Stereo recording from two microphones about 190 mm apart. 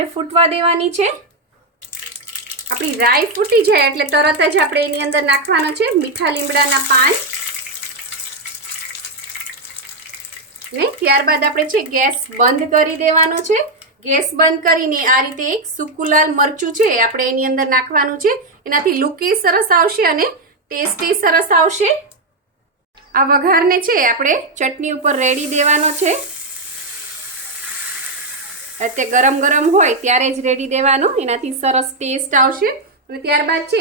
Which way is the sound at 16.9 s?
45° right (ahead or behind).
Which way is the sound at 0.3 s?
30° right (ahead or behind).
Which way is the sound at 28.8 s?
40° right (ahead or behind).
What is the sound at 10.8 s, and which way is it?
Speech, 55° right (ahead or behind).